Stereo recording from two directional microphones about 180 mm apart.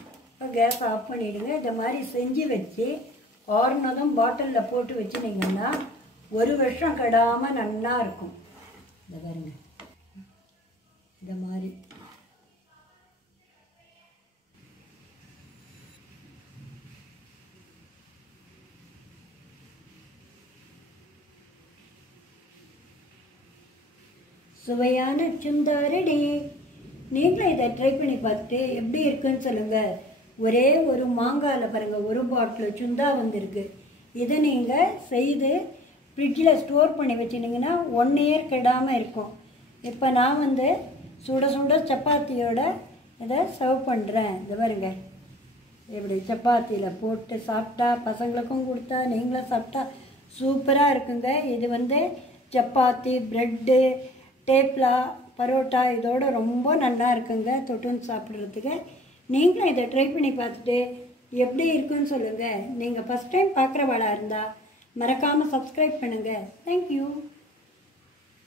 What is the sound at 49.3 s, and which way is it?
A woman's voice, 35° left (ahead or behind).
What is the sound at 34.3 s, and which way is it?
A woman's voice, 45° left (ahead or behind).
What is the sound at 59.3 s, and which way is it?
A woman's voice, 40° left (ahead or behind).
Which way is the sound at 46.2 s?
25° left (ahead or behind).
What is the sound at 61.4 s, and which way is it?
A woman's voice, 45° left (ahead or behind).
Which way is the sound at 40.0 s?
35° left (ahead or behind).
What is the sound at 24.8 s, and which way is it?
A woman's voice, 50° left (ahead or behind).